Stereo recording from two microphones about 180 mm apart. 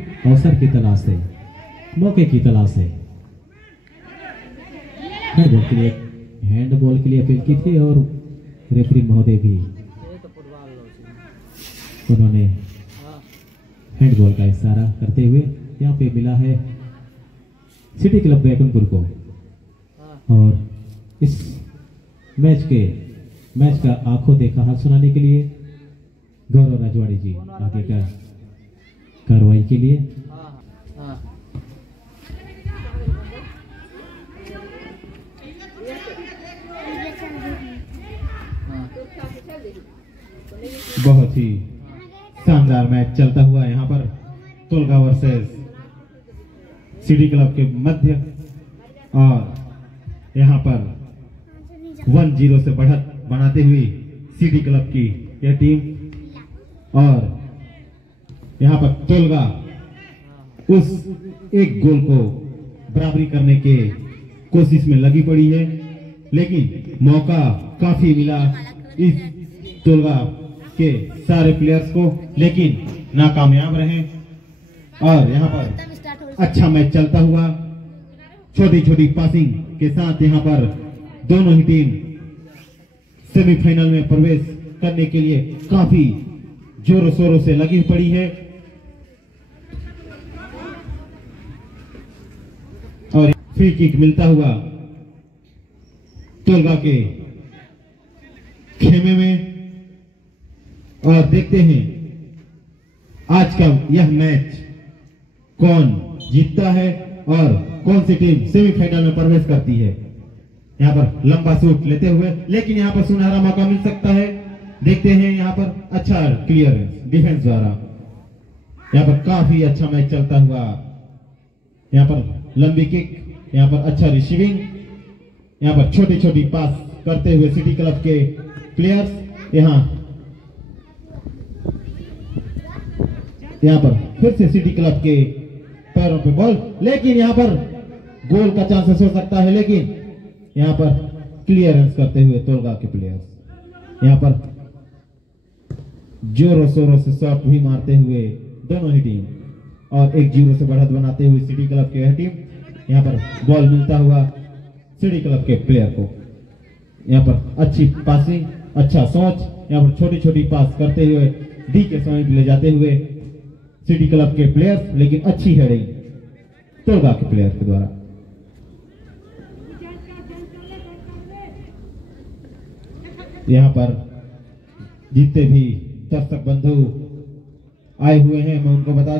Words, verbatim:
अवसर की तलाश है, मौके की तलाश है। हैंडबॉल के लिए हैंडबॉल के लिए अपील की थी और रेफरी महोदय भी उन्होंने हैंडबॉल का इशारा करते हुए यहाँ पे मिला है सिटी क्लब बैकुंठपुर को। और इस मैच के मैच का आंखों देखा हाल सुनाने के लिए गौरव राजवाड़ी जी आगे का कार्रवाई के लिए। बहुत ही शानदार मैच चलता हुआ यहाँ पर तोलगा वर्सेस सिटी क्लब के मध्य, और यहाँ पर वन जीरो से बढ़त बनाते हुए सिटी क्लब की यह टीम, और यहाँ पर तोलगा उस एक गोल को बराबरी करने के कोशिश में लगी पड़ी है, लेकिन मौका काफी मिला इस तोलगा के सारे प्लेयर्स को, लेकिन नाकामयाब रहे। और यहाँ पर अच्छा मैच चलता हुआ छोटी छोटी पासिंग के साथ यहाँ पर दोनों ही टीम सेमीफाइनल में प्रवेश करने के लिए काफी जोरों शोरों से लगी पड़ी है। और फ्री किक मिलता हुआ तोलगा के खेमे में, और देखते हैं आज का यह मैच कौन जीतता है और कौन सी टीम सेमीफाइनल में प्रवेश करती है। यहाँ पर लंबा शूट लेते हुए, लेकिन यहाँ पर सुनहरा मौका मिल सकता है। देखते हैं यहाँ पर अच्छा क्लियरेंस डिफेंस द्वारा, यहाँ पर काफी अच्छा मैच चलता हुआ। यहाँ पर लंबी किक, यहाँ पर अच्छा रिसीविंग, यहाँ पर छोटी छोटी पास करते हुए सिटी क्लब के प्लेयर्स। यहाँ यहाँ पर फिर से सिटी क्लब के पैरों पे बॉल, लेकिन यहाँ पर गोल का चांसेस हो सकता है, लेकिन यहाँ पर क्लियरेंस करते हुए तोलगा के प्लेयर्स। यहाँ पर जोरों शोरों से शॉट भी मारते हुए दोनों ही टीम, और एक जीरो से बढ़त बनाते हुए सिटी क्लब के यह टीम। यहाँ पर बॉल मिलता हुआ सिटी क्लब के प्लेयर को। यहाँ पर अच्छी पासिंग, अच्छा सोच, यहाँ पर छोटी छोटी पास करते हुए डी के समीप ले जाते हुए सिटी क्लब के प्लेयर्स, लेकिन अच्छी हेडिंग तोलगा के प्लेयर के द्वारा। यहाँ पर जितने भी दर्शक बंधु आए हुए हैं मैं उनको बता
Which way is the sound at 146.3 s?
15° right (ahead or behind).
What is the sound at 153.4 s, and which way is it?
A man's voice, 15° right (ahead or behind).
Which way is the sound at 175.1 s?
20° right (ahead or behind).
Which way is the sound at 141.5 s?
15° right (ahead or behind).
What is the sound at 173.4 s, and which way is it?
A man's voice, 20° right (ahead or behind).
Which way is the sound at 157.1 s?
15° right (ahead or behind).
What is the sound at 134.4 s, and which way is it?
A man's voice, 20° right (ahead or behind).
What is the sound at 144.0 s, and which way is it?
A man's voice, 15° right (ahead or behind).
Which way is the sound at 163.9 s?
10° right (ahead or behind).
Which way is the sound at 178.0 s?
20° right (ahead or behind).